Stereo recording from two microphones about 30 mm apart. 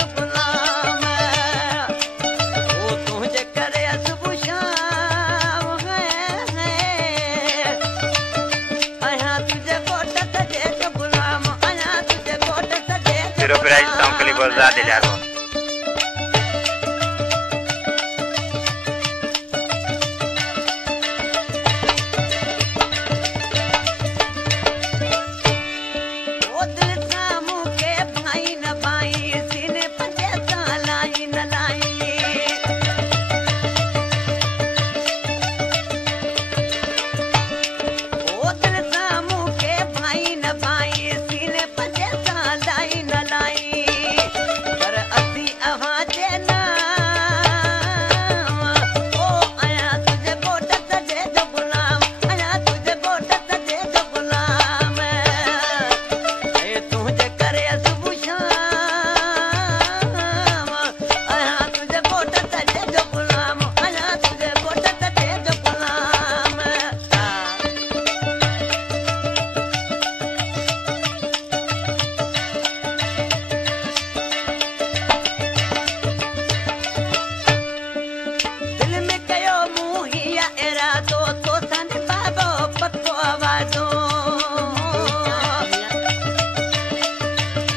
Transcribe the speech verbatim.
गुलाम है वो तुझे करे सुबह शाम है आया तुझे कोट सजे तो गुलाम आया तुझे कोट सजे फिर प्राइस काम के लिए बहुत ज्यादा जा रहा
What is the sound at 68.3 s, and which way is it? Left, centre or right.
Music, left.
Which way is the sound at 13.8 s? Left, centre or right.
Left.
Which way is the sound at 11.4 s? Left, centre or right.
Left.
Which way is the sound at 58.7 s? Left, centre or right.
Left.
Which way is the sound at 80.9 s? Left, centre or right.
Left.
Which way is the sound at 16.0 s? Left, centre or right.
Left.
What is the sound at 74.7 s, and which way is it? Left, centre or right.
Music, left.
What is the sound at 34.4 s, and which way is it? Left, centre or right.
Music, left.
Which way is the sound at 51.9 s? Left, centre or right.
Left.